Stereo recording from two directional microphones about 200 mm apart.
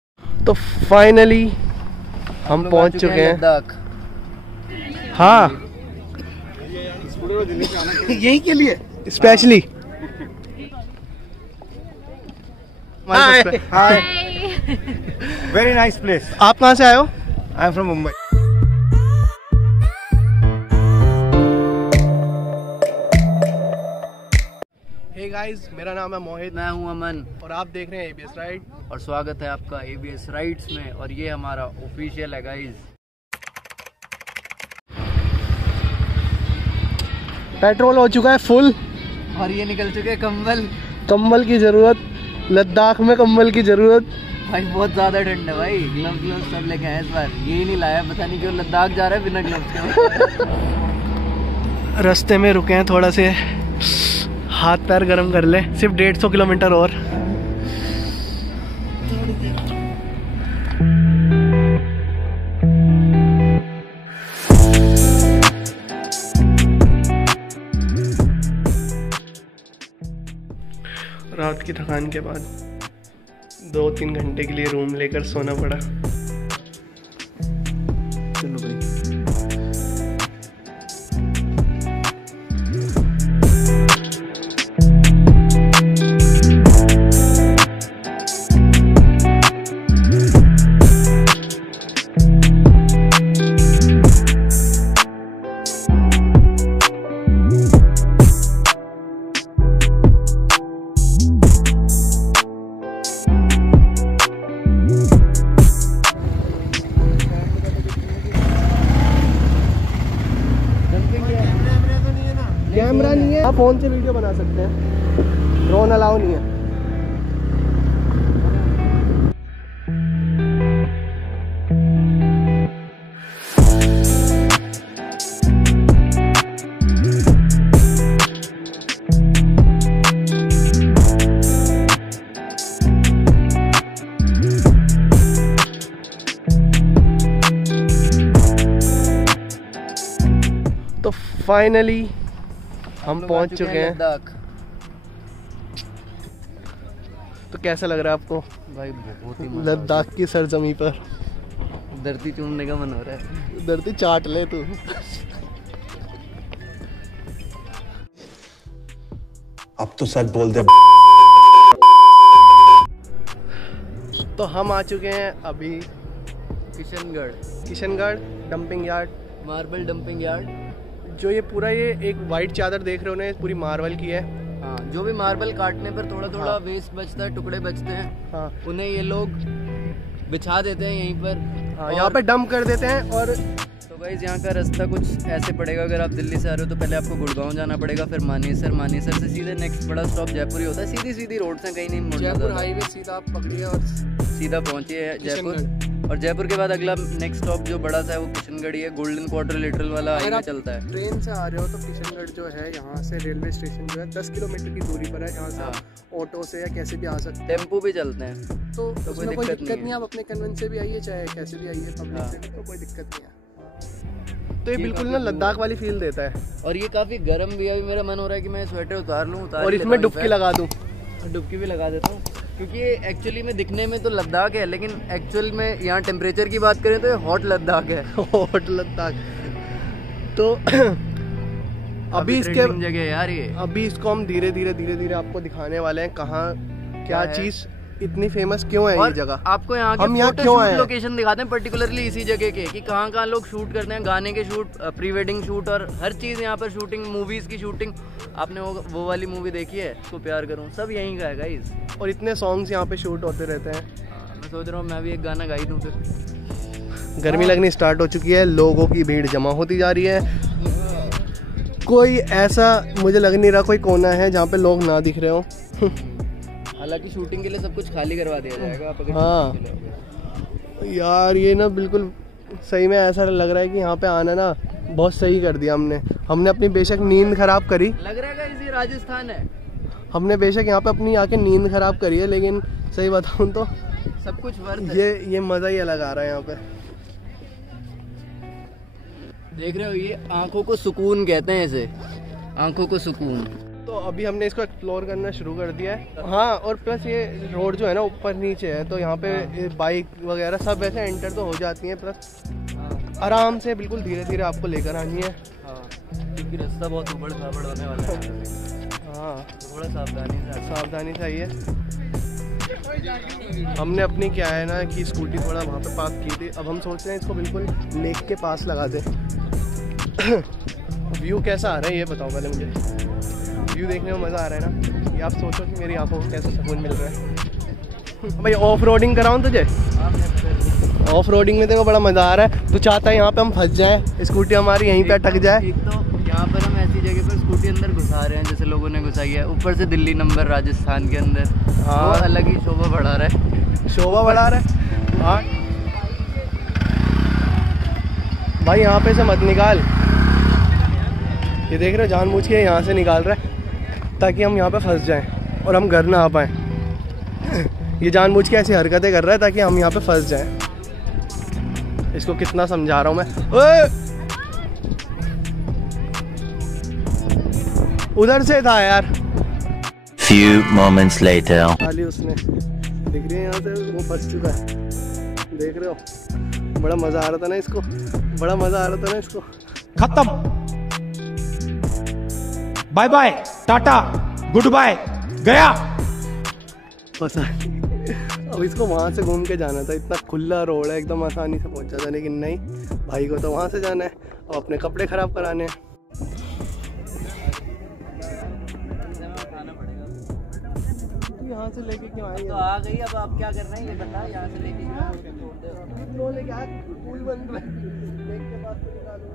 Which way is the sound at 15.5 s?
10° left (ahead or behind).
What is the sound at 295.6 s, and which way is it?
Speech, 10° left (ahead or behind).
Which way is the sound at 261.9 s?
20° left (ahead or behind).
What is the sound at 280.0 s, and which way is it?
A man's voice, 20° left (ahead or behind).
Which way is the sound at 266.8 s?
20° right (ahead or behind).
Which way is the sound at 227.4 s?
15° right (ahead or behind).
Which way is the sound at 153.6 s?
20° left (ahead or behind).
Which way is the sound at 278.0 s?
10° right (ahead or behind).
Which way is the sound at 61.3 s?
Centre (ahead or behind).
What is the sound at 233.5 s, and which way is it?
Speech, 10° right (ahead or behind).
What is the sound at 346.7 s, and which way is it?
Motorcycle, centre (ahead or behind).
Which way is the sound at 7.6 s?
50° left (ahead or behind).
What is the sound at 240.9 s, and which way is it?
Speech, 5° left (ahead or behind).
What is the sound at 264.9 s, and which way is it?
Speech, 25° left (ahead or behind).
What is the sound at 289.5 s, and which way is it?
Speech, 25° right (ahead or behind).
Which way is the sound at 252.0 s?
5° right (ahead or behind).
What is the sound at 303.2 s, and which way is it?
Speech, centre (ahead or behind).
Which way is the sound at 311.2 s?
5° left (ahead or behind).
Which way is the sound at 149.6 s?
20° left (ahead or behind).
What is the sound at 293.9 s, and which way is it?
Speech, centre (ahead or behind).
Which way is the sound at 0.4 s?
Centre (ahead or behind).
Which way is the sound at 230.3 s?
10° right (ahead or behind).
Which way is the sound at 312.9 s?
50° right (ahead or behind).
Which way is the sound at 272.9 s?
25° left (ahead or behind).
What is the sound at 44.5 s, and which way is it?
Speech, 10° right (ahead or behind).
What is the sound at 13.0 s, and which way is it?
Speech, 5° right (ahead or behind).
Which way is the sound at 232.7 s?
5° left (ahead or behind).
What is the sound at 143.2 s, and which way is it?
Speech, 5° right (ahead or behind).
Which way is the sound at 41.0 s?
10° left (ahead or behind).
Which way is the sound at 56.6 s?
10° left (ahead or behind).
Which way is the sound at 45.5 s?
5° right (ahead or behind).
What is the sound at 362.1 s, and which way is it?
Speech, 5° right (ahead or behind).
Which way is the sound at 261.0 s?
5° left (ahead or behind).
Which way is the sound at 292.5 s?
55° right (ahead or behind).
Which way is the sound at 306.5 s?
10° right (ahead or behind).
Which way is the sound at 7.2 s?
30° left (ahead or behind).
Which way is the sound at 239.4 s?
5° left (ahead or behind).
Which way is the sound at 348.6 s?
10° right (ahead or behind).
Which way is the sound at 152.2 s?
10° right (ahead or behind).